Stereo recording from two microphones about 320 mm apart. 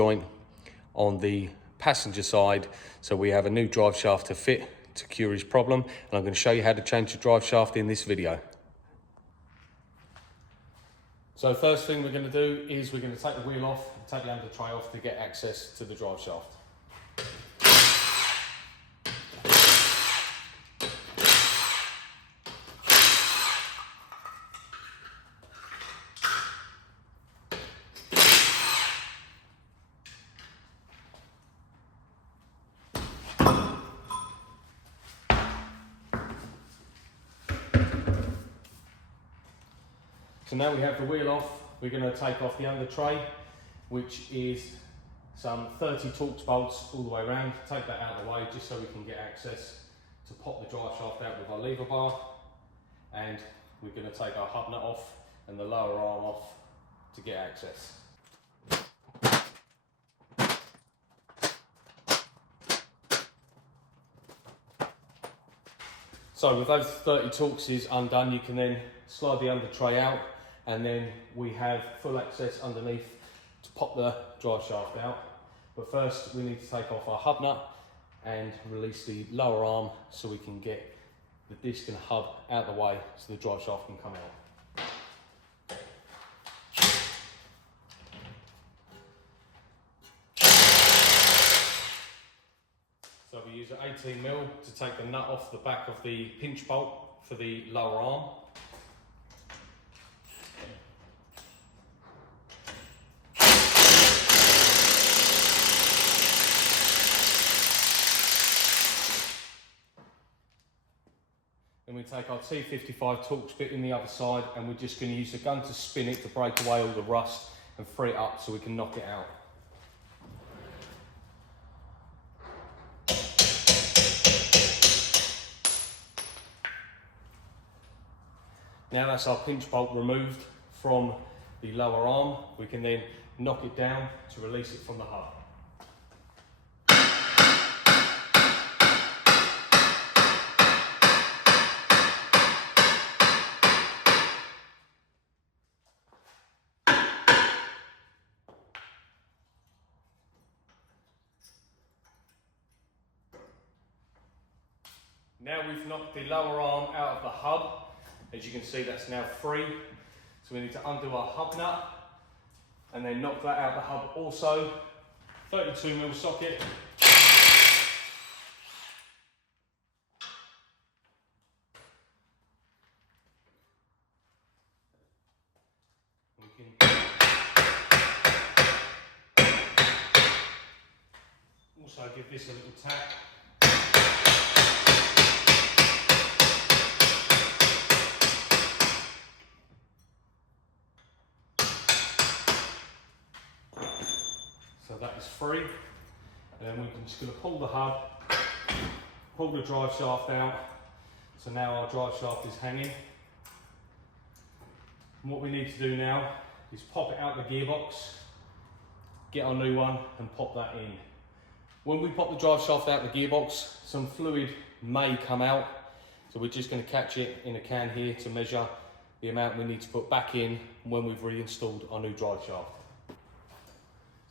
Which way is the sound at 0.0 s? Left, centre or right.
Centre.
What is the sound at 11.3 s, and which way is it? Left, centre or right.
A man's voice, centre.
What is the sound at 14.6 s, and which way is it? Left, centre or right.
A man's voice, centre.